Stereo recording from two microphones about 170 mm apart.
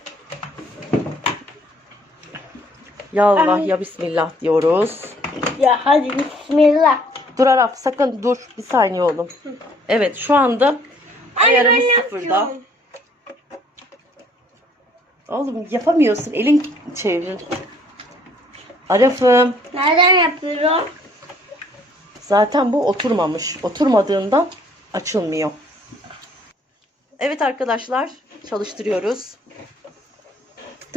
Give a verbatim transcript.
Ya Allah Ay. ya Bismillah diyoruz. Ya hadi Bismillah. Dur Arap sakın dur. Bir saniye oğlum. Evet şu anda ayarımız sıfırda. Oğlum yapamıyorsun. Elin çevir. Araf'ım. Nereden yapıyorum? Zaten bu oturmamış. Oturmadığından açılmıyor. Evet arkadaşlar çalıştırıyoruz.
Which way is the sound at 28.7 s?
5° right (ahead or behind).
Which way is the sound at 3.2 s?
10° right (ahead or behind).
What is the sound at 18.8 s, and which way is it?
Speech, 20° right (ahead or behind).